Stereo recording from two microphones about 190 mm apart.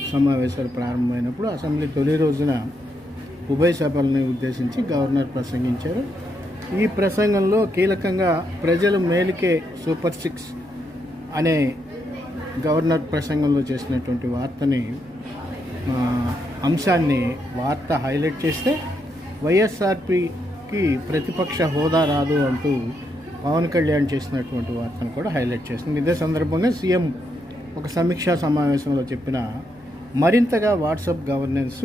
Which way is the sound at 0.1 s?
20° right (ahead or behind).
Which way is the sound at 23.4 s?
20° right (ahead or behind).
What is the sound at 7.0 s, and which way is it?
Speech, 15° right (ahead or behind).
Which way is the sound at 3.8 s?
20° right (ahead or behind).